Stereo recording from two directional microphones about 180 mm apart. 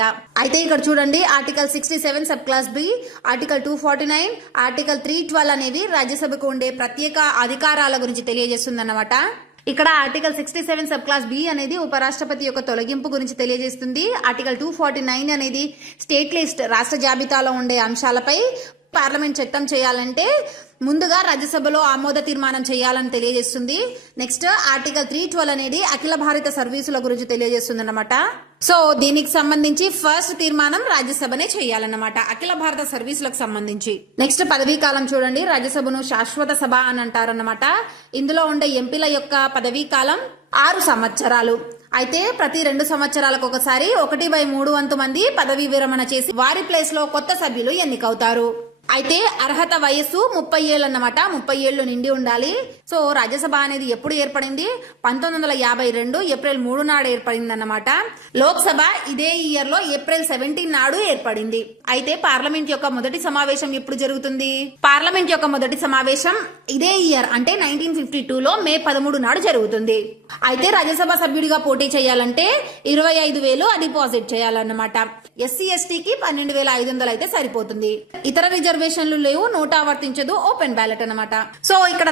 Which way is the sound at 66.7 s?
35° right (ahead or behind).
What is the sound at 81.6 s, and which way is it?
A woman's voice, 15° right (ahead or behind).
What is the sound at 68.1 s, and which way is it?
A woman's voice, 10° right (ahead or behind).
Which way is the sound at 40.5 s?
20° right (ahead or behind).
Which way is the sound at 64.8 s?
5° right (ahead or behind).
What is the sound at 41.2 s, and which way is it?
A woman's voice, 25° right (ahead or behind).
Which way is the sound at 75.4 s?
15° right (ahead or behind).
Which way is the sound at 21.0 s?
25° right (ahead or behind).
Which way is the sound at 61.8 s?
15° right (ahead or behind).